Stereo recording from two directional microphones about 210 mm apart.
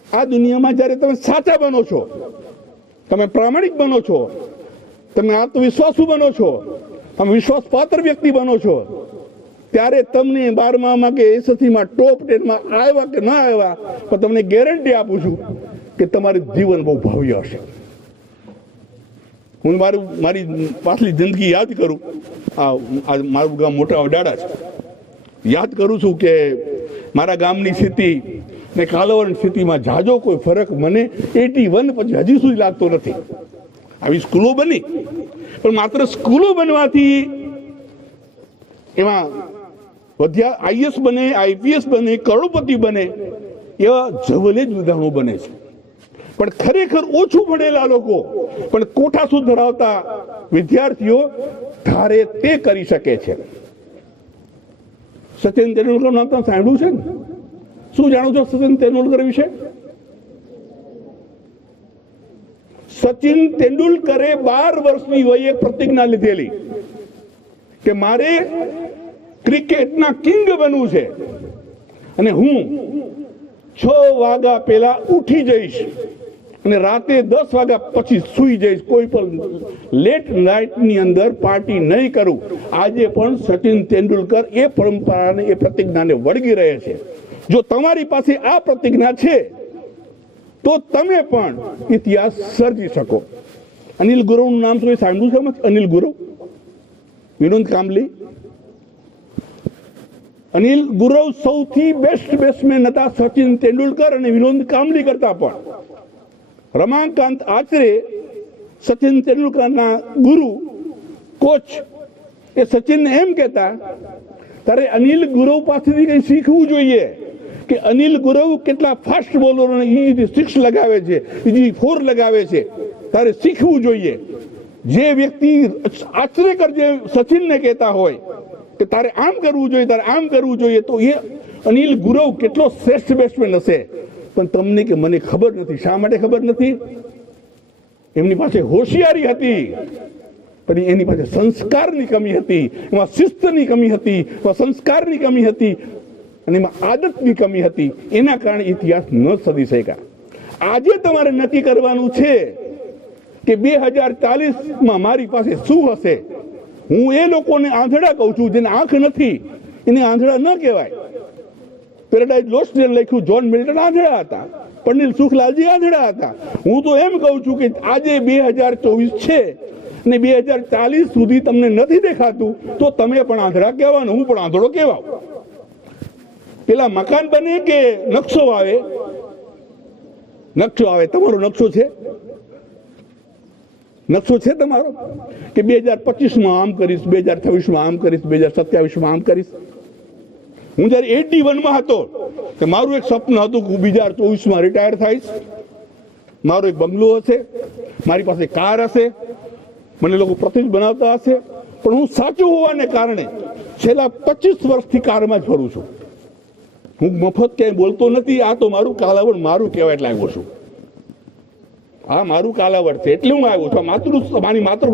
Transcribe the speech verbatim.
આ દુનિયામાં જ્યારે તમે સાચા બનો છો, તમે પ્રામાણિક બનો છો, તમે આત્મવિશ્વાસુ બનો છો, તમે વિશ્વાસપાત્ર વ્યક્તિ બનો છો, ત્યારે તમને બારમામાં કે એસએસસીમાં ટોપ ટેનમાં આવ્યા કે ના આવ્યા, પણ તમને ગેરંટી આપું છું કે તમારું જીવન બહુ ભવ્ય હશે. હું મારું મારી પાછલી જિંદગી યાદ કરું, આ મારું ગામ મોટા વડાડા છે, યાદ કરું છું કે મારા ગામની સ્થિતિ ને કાલાવડ સ્થિતિમાં જાજો કોઈ ફરક મને એટી વન પછી હજી સુધી લાગતો નથી. આવી સ્કૂલો બની, પણ માત્ર સ્કૂલો બનવાથી એમાં વધ્યા આઈએસ બને, આઈપીએસ બને, કરોડપતિ બને એવા જવલે જ વિધાનો બને છે. પણ ખરેખર ઓછું ભણેલા લોકો પણ કોઠા સુધી ધરાવતા વિદ્યાર્થીઓ ધારે તે કરી શકે છે. સચિન તેંડુલકર નામ તમે સાંભળ્યું છે ને? શું જાણો છો સચિન તેંડુલકર વિશે? સચિન તેંડુલકરે બાર વર્ષની વયે પ્રતિજ્ઞા લીધેલી કે મારે ક્રિકેટના કિંગ બનવું છે અને હું છ વાગ્યા પહેલા ઉઠી જઈશ અને રાતે દસ વાગ્યા પછી સુઈ જઈશ. કોઈ પણ લેટ નાઇટની અંદર પાર્ટી નહીં કરું. આજે પણ સચિન તેંડુલકર એ પરંપરાને, એ પ્રતિજ્ઞાને વળગી રહે છે. જો તમારી પાસે આ પ્રતિજ્ઞા છે તો તમે પણ ઇતિહાસ સર્જી શકો. અનિલ ગુરવનું નામ શું સાંભળ્યું છે? અનિલ ગુરવ, વિનોદ કાંબલી. અનિલ ગુરવ સૌથી બેસ્ટ બેટ્સમેન હતા સચિન તેંડુલકર અને વિનોદ કાંબલી કરતા પણ. રમાકાંત આચરે સચિન તેંડુલકરના ગુરુ, કોચ, એ સચિનને એમ કહેતા તારે અનિલ ગુરવ પાસેથી કંઈ શીખવું જોઈએ કે અનિલ ગુરવ કેટલા ફાસ્ટ બોલરોને ઈજી સિક્સ લગાવે છે, ઈજી ફોર લગાવે છે, તારે શીખવું જોઈએ. જે વ્યક્તિ આચરેકર જે સચિનને કહેતા હોય કે તારે આમ કરવું જોઈએ, તારે આમ કરવું જોઈએ, તો એ અનિલ ગુરવ કેટલો શ્રેષ્ઠ બેટ્સમેન હશે. પણ તમને કે મને ખબર નથી. શા માટે ખબર નથી? એમની પાસે હોશિયારી હતી પણ એની પાસે સંસ્કારની કમી હતી, એમાં શિસ્તની કમી હતી, એમાં સંસ્કારની કમી હતી અને એમાં આદતની કમી હતી. એના કારણે ઇતિહાસ ન સદી શક્યા. આજે તમારે નક્કી કરવાનું છે કે બે હજાર ચાલીસમાં મારી પાસે શું હશે. હું એ લોકોને આંધળા કહું છું જેને આંખ નથી, એને આંધળા ન કહેવાય. પેરાડાઇઝ લોસ્ટ લખ્યું, જ્હોન મિલ્ટન આંધળા હતા, પંડિત સુખલાલજી આંધળા હતા. હું તો એમ કહું છું કે આજે બે હજાર ચોવીસ છે અને બે હજાર ચાલીસ સુધી તમને નથી દેખાતું તો તમે પણ આંધળા કહેવાનું, હું પણ આંધળો કહેવાઉં. પેલા મકાન બને કે નકશો આવે? નકશો આવે. તમારો નકશો છે? નકશો છે તમારો કે બે હજાર પચીસમાં આમ કરીશ, બે હજાર છવ્વીસમાં આમ કરીશ, બે હજાર સત્યાવીસમાં આમ કરીશ? હું જયારે એટી વનમાં હતો તો મારું એક સપનું હતું કે હું બે હજાર ચોવીસમાં રિટાયર થઈશ, મારો એક બંગલો હશે, મારી પાસે કાર હશે, મને લોકો પ્રતિષ્ઠિત બનાવતા હશે. પણ હું સાચું હોવાને કારણે છેલ્લા પચીસ વર્ષથી કારમાં જ ફરું છું. હું મફત ક્યાંય બોલતો નથી. આ તો મારું કાલાવડ મારું કહેવાય એટલે આવ્યો છું. આ મારું કાલાવડ છે એટલે હું આવ્યો છું. માતૃ મારી માતૃ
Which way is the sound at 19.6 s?
40° left (ahead or behind).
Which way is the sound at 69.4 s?
30° left (ahead or behind).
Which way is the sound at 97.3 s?
40° left (ahead or behind).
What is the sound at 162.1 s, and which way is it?
A man's voice, 40° left (ahead or behind).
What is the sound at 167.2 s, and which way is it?
A man's voice, 35° left (ahead or behind).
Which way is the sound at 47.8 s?
35° left (ahead or behind).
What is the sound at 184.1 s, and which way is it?
A man's voice, 40° left (ahead or behind).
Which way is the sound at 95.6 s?
35° left (ahead or behind).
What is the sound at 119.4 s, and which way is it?
A man's voice, 35° left (ahead or behind).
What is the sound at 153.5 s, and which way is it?
A man's voice, 35° left (ahead or behind).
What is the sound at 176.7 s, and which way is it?
A man's voice, 35° left (ahead or behind).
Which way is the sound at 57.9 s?
40° left (ahead or behind).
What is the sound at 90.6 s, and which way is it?
A man's voice, 40° left (ahead or behind).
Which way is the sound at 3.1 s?
35° left (ahead or behind).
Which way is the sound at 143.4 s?
45° left (ahead or behind).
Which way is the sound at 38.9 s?
40° left (ahead or behind).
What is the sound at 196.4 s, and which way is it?
A man's voice, 35° left (ahead or behind).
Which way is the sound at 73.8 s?
35° left (ahead or behind).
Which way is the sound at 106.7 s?
35° left (ahead or behind).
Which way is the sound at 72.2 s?
35° left (ahead or behind).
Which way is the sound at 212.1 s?
40° left (ahead or behind).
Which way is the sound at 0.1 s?
35° left (ahead or behind).